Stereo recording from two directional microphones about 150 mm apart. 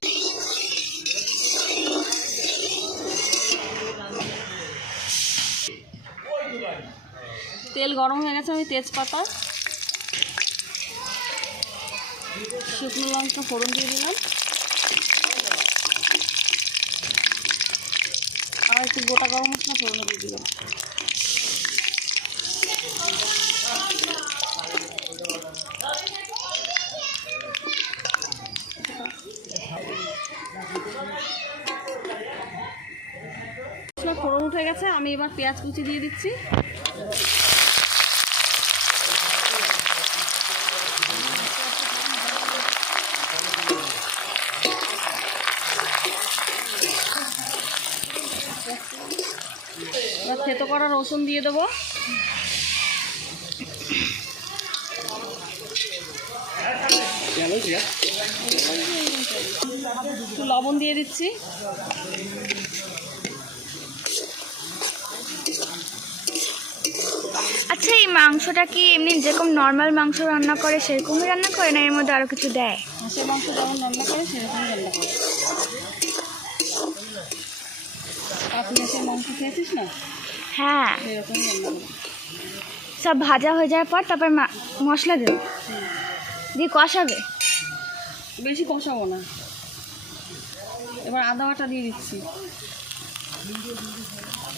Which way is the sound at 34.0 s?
55° left (ahead or behind).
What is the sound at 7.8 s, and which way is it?
Speech, 35° left (ahead or behind).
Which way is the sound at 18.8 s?
25° left (ahead or behind).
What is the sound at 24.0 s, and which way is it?
Water, 30° left (ahead or behind).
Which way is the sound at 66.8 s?
20° left (ahead or behind).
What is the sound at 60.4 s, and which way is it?
Speech, 60° left (ahead or behind).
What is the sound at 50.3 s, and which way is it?
Speech, 55° left (ahead or behind).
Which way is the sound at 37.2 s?
10° left (ahead or behind).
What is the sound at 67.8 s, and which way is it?
Speech, 10° left (ahead or behind).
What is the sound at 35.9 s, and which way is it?
Speech, 65° left (ahead or behind).